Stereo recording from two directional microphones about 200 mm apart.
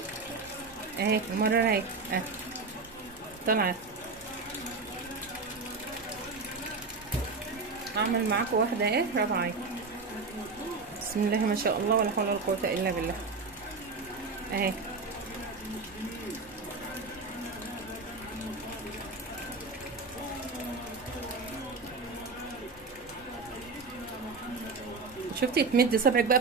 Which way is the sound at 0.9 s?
55° right (ahead or behind).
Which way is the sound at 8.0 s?
55° right (ahead or behind).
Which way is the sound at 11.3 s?
50° right (ahead or behind).